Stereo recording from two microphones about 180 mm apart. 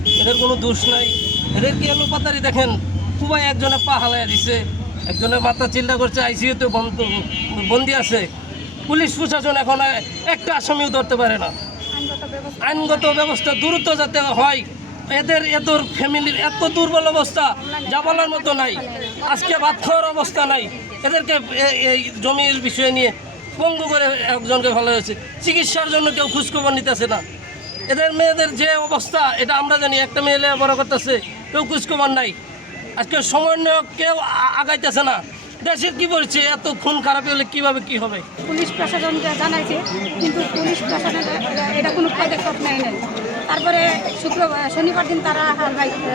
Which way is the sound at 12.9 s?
25° right (ahead or behind).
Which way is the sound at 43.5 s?
25° right (ahead or behind).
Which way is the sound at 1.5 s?
30° right (ahead or behind).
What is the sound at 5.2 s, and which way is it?
A man's voice, 25° right (ahead or behind).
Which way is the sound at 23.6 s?
30° right (ahead or behind).